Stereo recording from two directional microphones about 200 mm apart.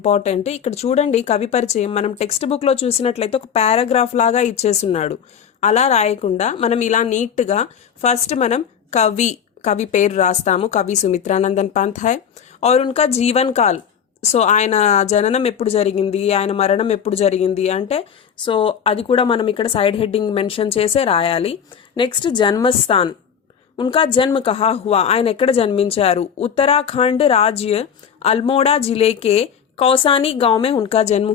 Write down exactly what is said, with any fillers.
Important. ఇక్కడ చూడండి కవి పరిచయం మనం టెక్స్ట్ బుక్లో చూసినట్లయితే ఒక పారాగ్రాఫ్ లాగా ఇచ్చేస్తున్నాడు. అలా రాయకుండా మనం ఇలా నీట్గా ఫస్ట్ మనం కవి కవి పేరు రాస్తాము. కవి సుమిత్రానందన్ పంత్ హై और उनका जीवन काल. సో ఆయన జననం ఎప్పుడు జరిగింది, ఆయన మరణం ఎప్పుడు జరిగింది అంటే సో అది కూడా మనం ఇక్కడ సైడ్ హెడ్డింగ్ మెన్షన్ చేసే రాయాలి. నెక్స్ట్ జన్మస్థాన్, ఉన్కా జన్మ కహా హువా, ఆయన ఎక్కడ జన్మించారు. ఉత్తరాఖండ్ రాజ్య అల్మోడా జిలే కే కౌసానీ గావ్ మే ఉన్కా జన్మ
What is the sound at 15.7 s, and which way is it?
Speech, 30° left (ahead or behind).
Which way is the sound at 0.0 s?
35° left (ahead or behind).